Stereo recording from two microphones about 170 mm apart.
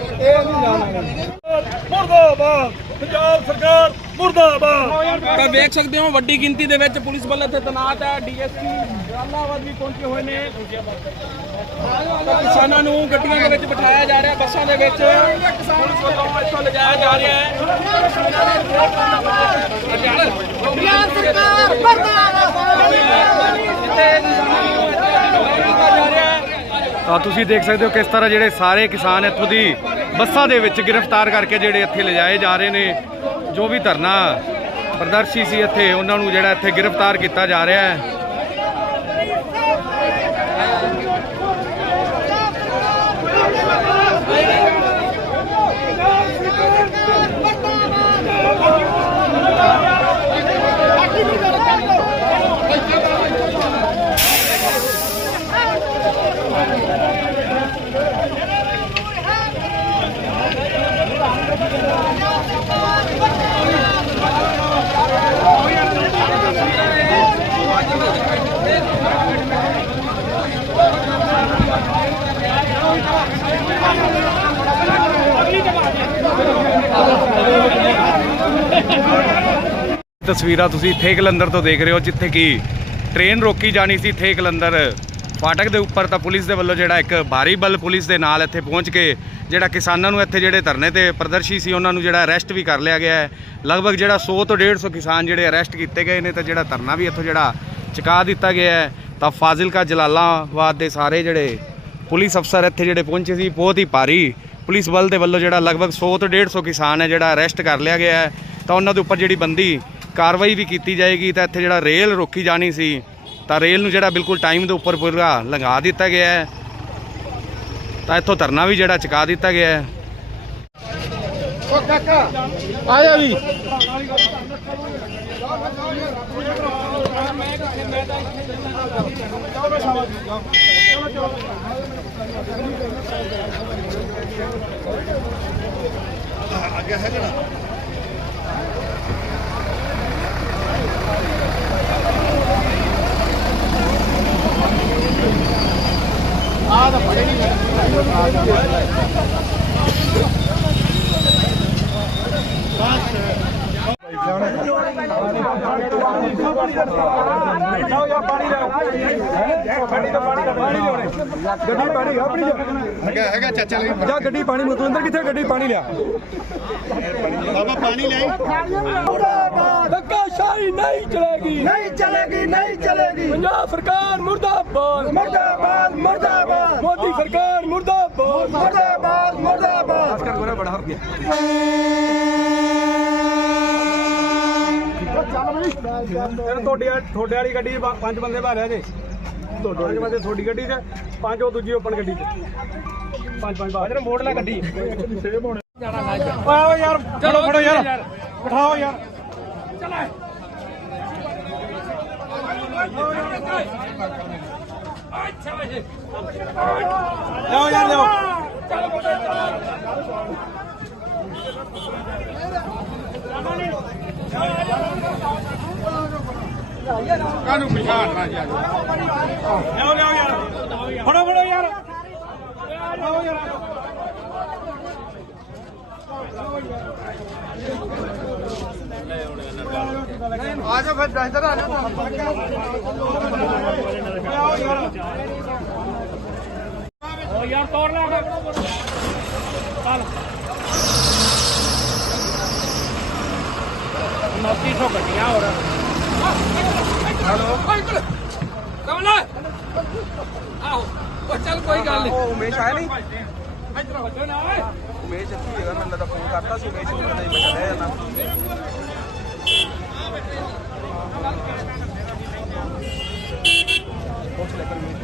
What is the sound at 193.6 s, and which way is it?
A man's voice, 5° left (ahead or behind).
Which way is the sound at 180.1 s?
10° right (ahead or behind).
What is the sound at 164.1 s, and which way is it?
A man's voice, 10° left (ahead or behind).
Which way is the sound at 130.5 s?
65° right (ahead or behind).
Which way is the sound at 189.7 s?
10° left (ahead or behind).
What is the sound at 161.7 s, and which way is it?
Speech, 20° left (ahead or behind).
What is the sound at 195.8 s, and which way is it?
A man's voice, centre (ahead or behind).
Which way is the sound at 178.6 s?
70° right (ahead or behind).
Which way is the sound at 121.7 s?
70° right (ahead or behind).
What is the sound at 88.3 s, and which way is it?
Speech, 5° right (ahead or behind).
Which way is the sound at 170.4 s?
25° right (ahead or behind).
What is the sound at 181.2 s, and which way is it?
Vehicle, 15° left (ahead or behind).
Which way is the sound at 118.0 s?
Centre (ahead or behind).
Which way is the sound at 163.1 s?
80° right.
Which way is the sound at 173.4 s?
25° right (ahead or behind).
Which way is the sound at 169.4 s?
65° right (ahead or behind).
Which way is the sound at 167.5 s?
65° right (ahead or behind).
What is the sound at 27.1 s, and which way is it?
A man's voice, centre (ahead or behind).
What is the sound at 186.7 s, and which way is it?
A man's voice, 10° left (ahead or behind).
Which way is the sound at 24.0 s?
25° right (ahead or behind).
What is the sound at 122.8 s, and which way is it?
Speech, 30° right (ahead or behind).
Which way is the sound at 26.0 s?
25° right (ahead or behind).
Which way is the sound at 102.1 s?
10° left (ahead or behind).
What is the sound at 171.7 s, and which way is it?
Speech, 70° right (ahead or behind).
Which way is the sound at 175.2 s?
75° right (ahead or behind).